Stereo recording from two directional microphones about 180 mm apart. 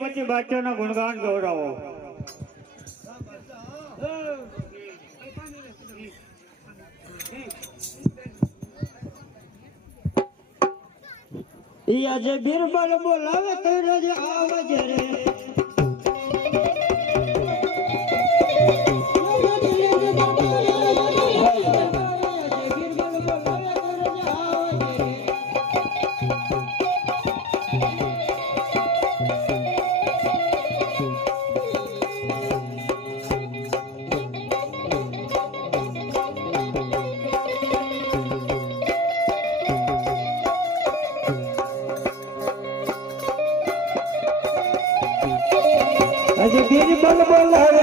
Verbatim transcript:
પછી બાદશાહના ગુણગાન ગૌરવો. આજે બિરબલ બોલાવે તો રજ આવજે રે. આજે બિરબલ બોલાવે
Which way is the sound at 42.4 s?
25° right (ahead or behind).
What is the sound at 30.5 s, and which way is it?
Tabla, 30° left (ahead or behind).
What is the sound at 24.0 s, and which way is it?
Music, 35° left (ahead or behind).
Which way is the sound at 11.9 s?
30° left (ahead or behind).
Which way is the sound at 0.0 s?
10° right (ahead or behind).